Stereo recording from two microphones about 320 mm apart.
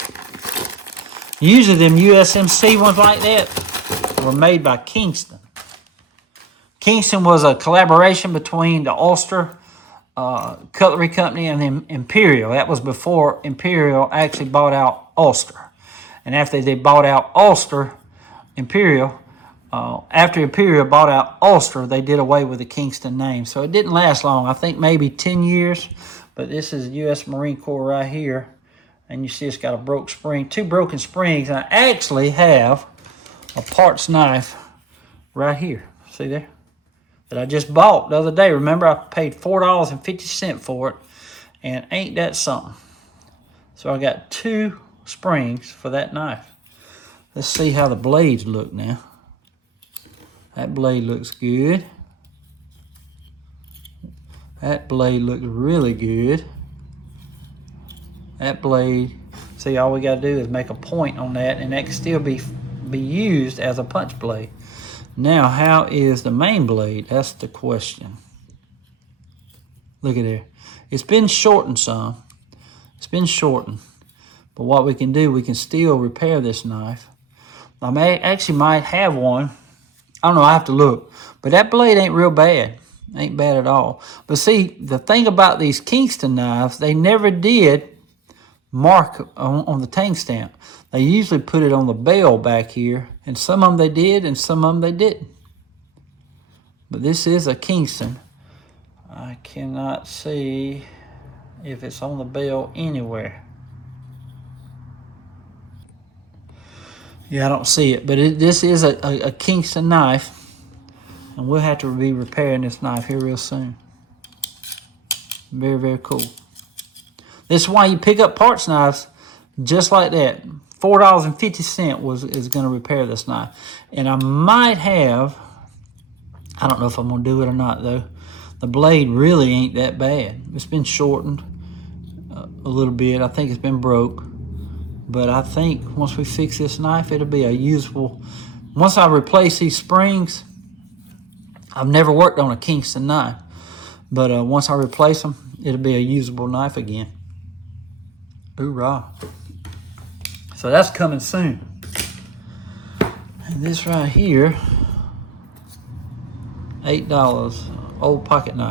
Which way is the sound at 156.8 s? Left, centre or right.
Centre.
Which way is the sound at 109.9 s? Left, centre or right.
Centre.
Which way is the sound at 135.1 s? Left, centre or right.
Centre.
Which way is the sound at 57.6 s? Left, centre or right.
Centre.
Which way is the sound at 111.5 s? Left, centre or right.
Centre.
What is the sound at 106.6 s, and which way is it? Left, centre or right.
Speech, centre.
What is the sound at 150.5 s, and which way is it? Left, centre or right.
Speech, centre.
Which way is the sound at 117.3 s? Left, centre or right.
Centre.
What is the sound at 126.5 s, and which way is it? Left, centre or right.
Speech, centre.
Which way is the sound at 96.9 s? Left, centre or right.
Centre.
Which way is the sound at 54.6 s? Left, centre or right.
Centre.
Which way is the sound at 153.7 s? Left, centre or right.
Centre.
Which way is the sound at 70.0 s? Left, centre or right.
Centre.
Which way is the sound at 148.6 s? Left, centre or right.
Centre.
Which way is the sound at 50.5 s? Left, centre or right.
Centre.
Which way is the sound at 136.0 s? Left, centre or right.
Centre.